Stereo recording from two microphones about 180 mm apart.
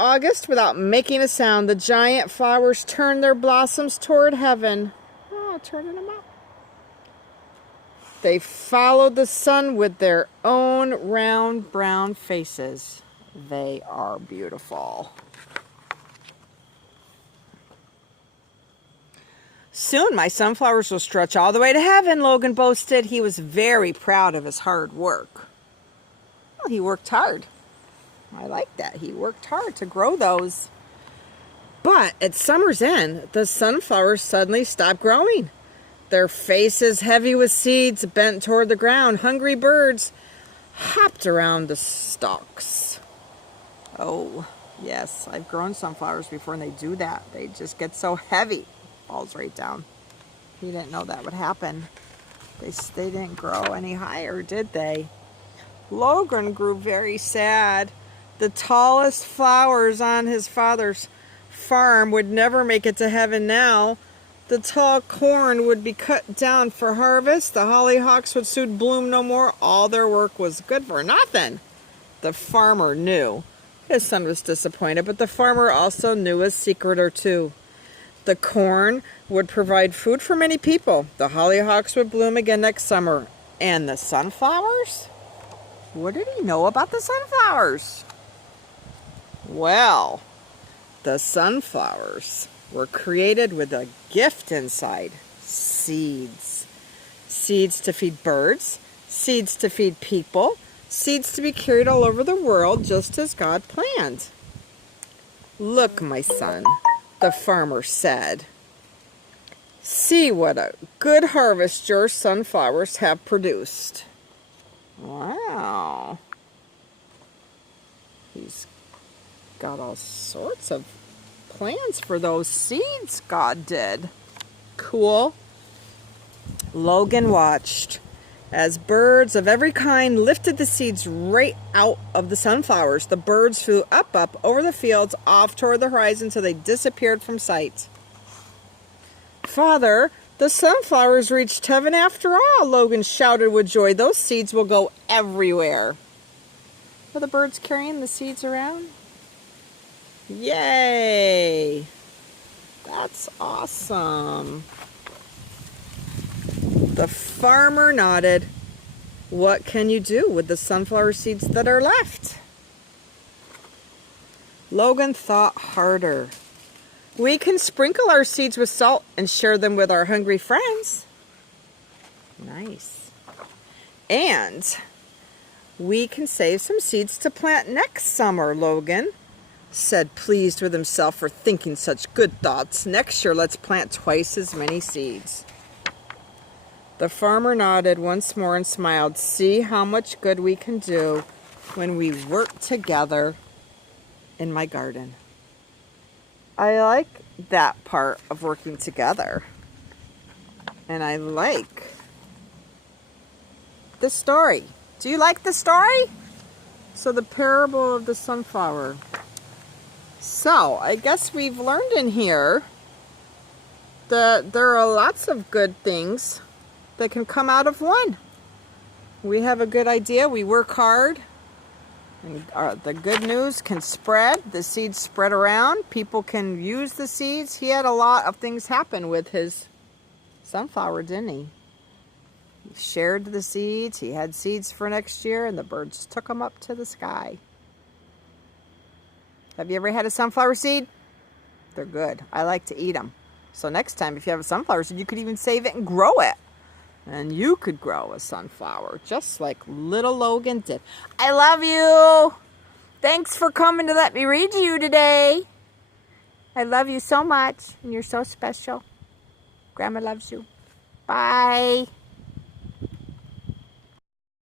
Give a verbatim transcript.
August, without making a sound, the giant flowers turn their blossoms toward heaven. Oh, turning them up. They followed the sun with their own round brown faces. They are beautiful. Soon my sunflowers will stretch all the way to heaven, Logan boasted. He was very proud of his hard work. Well, he worked hard. I like that. He worked hard to grow those. But at summer's end, the sunflowers suddenly stopped growing. Their faces heavy with seeds bent toward the ground. Hungry birds hopped around the stalks. Oh, yes, I've grown sunflowers before and they do that. They just get so heavy. Falls right down. He didn't know that would happen. They, they didn't grow any higher, did they? Logan grew very sad. The tallest flowers on his father's farm would never make it to heaven now. The tall corn would be cut down for harvest. The hollyhocks would soon bloom no more. All their work was good for nothing. The farmer knew. His son was disappointed, but the farmer also knew a secret or two. The corn would provide food for many people. The hollyhocks would bloom again next summer. And the sunflowers? What did he know about the sunflowers? Well, the sunflowers were created with a gift inside. Seeds. Seeds to feed birds. Seeds to feed people. Seeds to be carried all over the world just as God planned. Look, my son, the farmer said. See what a good harvest your sunflowers have produced. Wow. He's got all sorts of plans for those seeds God did. Cool. Logan watched as birds of every kind lifted the seeds right out of the sunflowers. The birds flew up, up over the fields, off toward the horizon until they disappeared from sight. Father, the sunflowers reached heaven after all, Logan shouted with joy. Those seeds will go everywhere. Are the birds carrying the seeds around? Yay! That's awesome. The farmer nodded. What can you do with the sunflower seeds that are left? Logan thought harder. We can sprinkle our seeds with salt and share them with our hungry friends. Nice. And we can save some seeds to plant next summer, Logan said, pleased with himself for thinking such good thoughts. Next year, let's plant twice as many seeds. The farmer nodded once more and smiled. See how much good we can do when we work together in my garden. I like that part of working together. And I like the story. Do you like the story? So the parable of the sunflower. So I guess we've learned in here that there are lots of good things that can come out of one. We have a good idea. We work hard. And uh, the good news can spread. The seeds spread around. People can use the seeds. He had a lot of things happen with his sunflower, didn't he? He shared the seeds. He had seeds for next year, and the birds took them up to the sky. Have you ever had a sunflower seed? They're good. I like to eat them. So next time, if you have a sunflower seed, you could even save it and grow it. And you could grow a sunflower just like little Logan did. I love you. Thanks for coming to let me read to you today. I love you so much. And you're so special. Grandma loves you. Bye.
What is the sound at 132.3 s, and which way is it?
Speech, 45° left (ahead or behind).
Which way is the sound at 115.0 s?
30° left (ahead or behind).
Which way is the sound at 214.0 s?
25° left (ahead or behind).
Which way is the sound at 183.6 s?
45° left (ahead or behind).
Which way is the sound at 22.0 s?
90° left.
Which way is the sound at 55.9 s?
35° left (ahead or behind).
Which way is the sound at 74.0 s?
90° left.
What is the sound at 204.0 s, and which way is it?
Speech, 25° left (ahead or behind).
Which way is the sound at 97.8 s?
40° left (ahead or behind).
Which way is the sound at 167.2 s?
90° left.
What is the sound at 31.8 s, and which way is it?
Speech, 40° left (ahead or behind).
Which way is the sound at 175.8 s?
45° left (ahead or behind).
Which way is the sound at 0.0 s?
45° left (ahead or behind).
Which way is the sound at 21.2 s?
90° left.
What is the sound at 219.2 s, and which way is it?
Speech, 20° left (ahead or behind).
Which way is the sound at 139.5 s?
50° left (ahead or behind).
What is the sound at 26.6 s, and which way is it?
Speech, 35° left (ahead or behind).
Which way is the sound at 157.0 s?
50° left (ahead or behind).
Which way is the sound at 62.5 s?
45° left (ahead or behind).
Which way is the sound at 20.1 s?
45° left (ahead or behind).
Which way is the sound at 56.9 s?
40° left (ahead or behind).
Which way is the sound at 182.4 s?
90° left.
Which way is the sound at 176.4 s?
45° left (ahead or behind).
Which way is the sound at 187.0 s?
50° left (ahead or behind).